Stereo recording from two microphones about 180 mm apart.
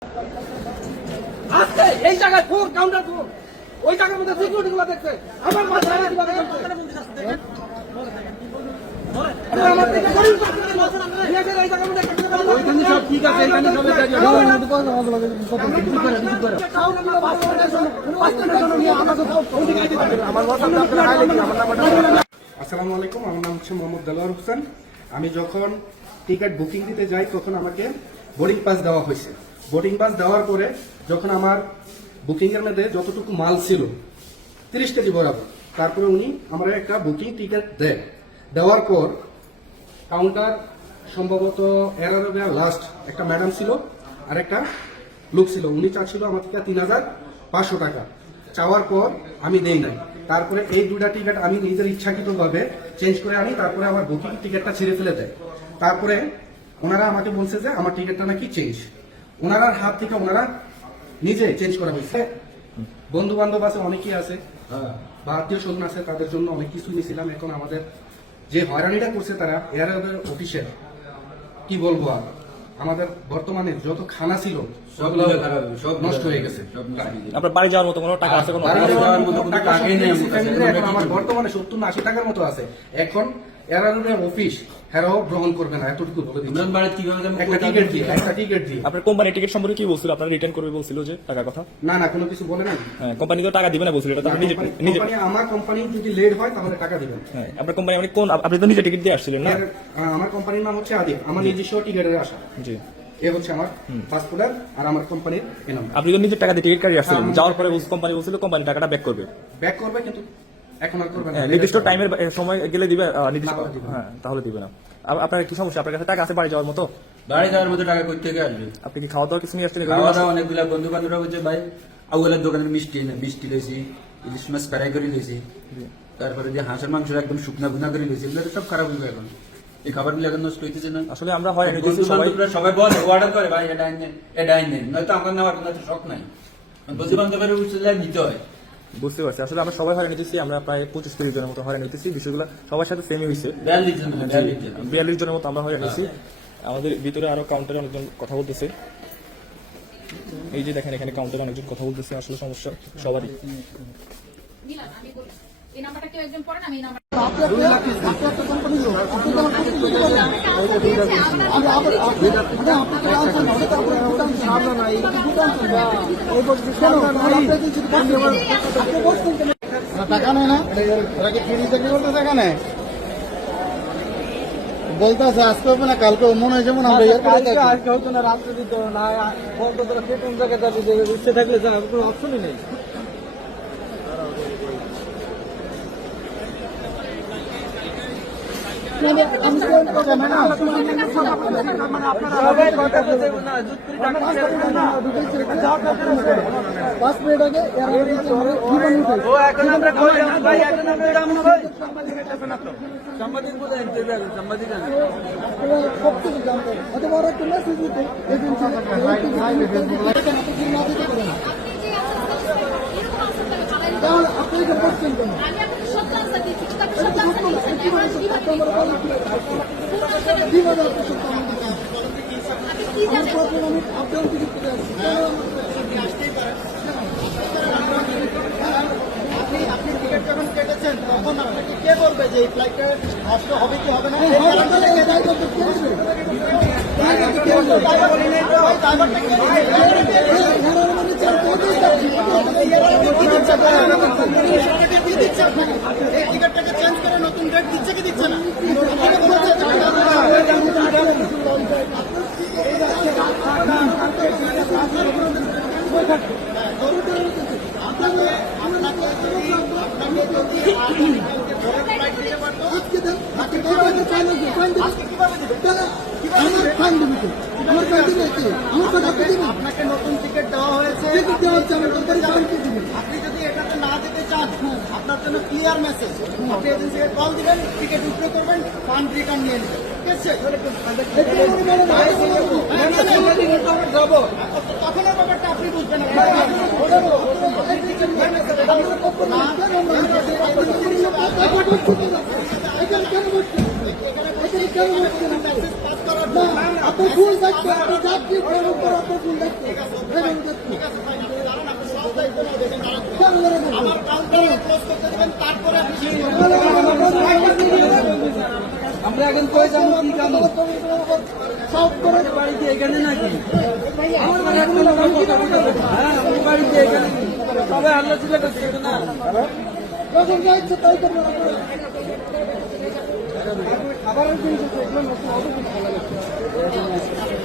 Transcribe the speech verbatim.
আজকে এই জায়গায় ফোর কাউন্টার ফোর ওই জায়গার মধ্যে সিকিউরিটি গুলো দেখছে আমার মাথায় আসসালামু আলাইকুম, আমার নাম হচ্ছে মোহাম্মদ দেলোয়ার হোসেন। আমি যখন টিকিট বুকিং দিতে যাই তখন আমাকে বোর্ডিং পাস দেওয়া হয়েছে। বোর্ডিং পাস দেওয়ার পরে যখন আমার বুকিং এর মধ্যে যতটুকু মাল ছিল তিরিশ কেজি বরাবর, তারপরে উনি আমার একটা বুকিং টিকিট দেয়। দেওয়ার পর কাউন্টার সম্ভবত এরারোবিয়া লাস্ট একটা ম্যাডাম ছিল আর একটা লোক ছিল, উনি চাচ্ছিল আমার থেকে তিন হাজার পাঁচশো টাকা। চাওয়ার পর আমি দেই নাই। তারপরে এই দুটা টিকিট আমি নিজের ইচ্ছাকৃতভাবে চেঞ্জ করে আনি, তারপরে আমার বুকিং টিকিটটা ছিঁড়ে ফেলে দেয়। তারপরে ওনারা আমাকে বলছে যে আমার টিকিটটা নাকি চেঞ্জ, ওনার হাত থেকে ওনারা নিজে চেঞ্জ করা হয়েছে। বন্ধু বান্ধব আছে, অনেকেই আছে বা আত্মীয় স্বজন আছে, তাদের জন্য অনেক কিছু নিয়েছিলাম। এখন আমাদের যে হয়রানিটা করছে তারা এয়ারওয়ের অফিসের কি বলবো, আর আমাদের বর্তমানে যত খানা ছিল সব নষ্ট হয়ে গেছে। আপনার বাড়ি যাওয়ার মতো কোনো টাকা আছে? আমার বর্তমানে সত্তর না আশি টাকার মতো আছে। এখন এয়ারওয়ের অফিস হেরাও গ্রহণ করবে না, এতটুকু বলে দিন। একটা টিকিট দিয়ে আপনার কোম্পানির টিকিট সম্পর্কে কি বলছিল? আপনারা রিটার্ন করবে বলছিল যে টাকার কথা? না না, কোনো কিছু বলে না। হ্যাঁ, কোম্পানি তো টাকা দিবে না বলছিল। এটা আপনি নিজে, আমার কোম্পানি যদি লেট হয় তাহলে টাকা দিবেন। হ্যাঁ, আপনার কোম্পানি মানে কোন? আপনি তো নিজে টিকিট দিয়ে আসছিলেন না? আমার কোম্পানির নাম হচ্ছে আদিব, আমার নিজস্ব টিকিটের আসা। জি, এই হচ্ছে আমার পাসপোর্ট আর আমার কোম্পানির নাম। আপনি তো নিজে টাকা দিয়ে টিকিট কাটি আসছিলেন, যাওয়ার পরে কোম্পানি বলছিল কোম্পানি টাকাটা ব্যাক করবে। ব্যাক করবে কিন্তু এখন আর করবে না, নির্দিষ্ট টাইমের সময় গেলে দিবে। নির্দিষ্ট হ্যাঁ, তাহলে দিবে না। আপনার কি সমস্যা? আপনার কাছে টাকা আছে বাড়ি যাওয়ার মতো? বাড়ি যাওয়ার মতো টাকা কই থেকে আসবে? আপনি কি খাওয়া দাওয়া কিছু নিয়ে আসছেন? খাওয়া দাওয়া অনেকগুলা বন্ধু বান্ধবরা বলছে ভাই আউলের দোকানের মিষ্টি না মিষ্টি লইছি, ইলিশ মাছ ফ্রাই করে লইছি, তারপরে যে হাঁসের মাংস একদম শুকনা ভুনা করে লইছি, এগুলো সব খারাপ হয়ে এখন। এই খাবারগুলো এখন নষ্ট হইতেছে না। আসলে আমরা হয় সবাই বলে অর্ডার করে ভাই এটা আইনে এটা আইনে, নয়তো আমার নেওয়ার কোনো শখ নাই। বন্ধু বান্ধবের উচিত নিতে হয়। বুঝতে পারছি, আসলে আমরা সবাই হয়রান হইতেছি। আমরা প্রায় পঁচিশ তিরিশ জনের মতো হয়রান হইতেছি। বিষয়গুলো সবার সাথে সেমই হয়েছে। বিয়াল্লিশ জনের মতো আমরা হয়রান হয়েছি। আমাদের ভিতরে আরো কাউন্টারে অনেকজন কথা বলতেছে। এই যে দেখেন এখানে কাউন্টারে অনেকজন কথা বলতেছে। আসলে সমস্যা সবারই। টাকা নেই না, ওরা কি ফ্রি চাকরি করতেছে এখানে? বলতেছে আজকে হবে না কালকে, মনে হয় যেমন আমরা আজকে হতো না, রাত্রে দিত না, বলতো তোরা কোন জায়গায় যাবি, ইচ্ছে থাকলে যাওয়ার কোনো অপশনই নেই। পাঁচ মিনিট আগে সাংবাদিক বলে সাংবাদিক সব কিছু জানতে এত বড় একটা মেসেজ দিতে আপনি করছেন কেন আপনি টিকিট যখন কেটেছেন তখন আপনাকে কে বলবে যে এই ফ্লাইটটা নষ্ট হবে কি হবে না? এই টিকিটটাকে চেঞ্জ করে নতুন ডেট দিচ্ছে কি দিচ্ছে না? আপনাকে নতুন টিকিট দেওয়া হয়েছে, আপনি যদি এটাতে না যেতে চান আপনার জন্য ক্লিয়ার মেসেজ, আপনি এজেন্সিকে কল দিবেন, টিকিট উইথড্র করবেন, ফান্ড রিটার্ন নিয়ে নেবেন। ঠিক আছে, তখনের ব্যাপারটা আপনি বুঝবেন। তারপরে আমরা এখন কয়ে যাবো কি কাম সব করে বাড়িতে এখানে নাকি বাড়িতে এখানে সবাই আল্লাহ ছিল করছে না যখন যা ইচ্ছে তাই করবো। খাবারের জিনিস এগুলো নতুন হবে।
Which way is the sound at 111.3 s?
20° left (ahead or behind).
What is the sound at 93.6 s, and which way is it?
A man's voice, 35° left (ahead or behind).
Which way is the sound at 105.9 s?
30° left (ahead or behind).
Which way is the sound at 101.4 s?
40° left (ahead or behind).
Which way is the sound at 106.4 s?
15° left (ahead or behind).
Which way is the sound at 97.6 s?
40° left (ahead or behind).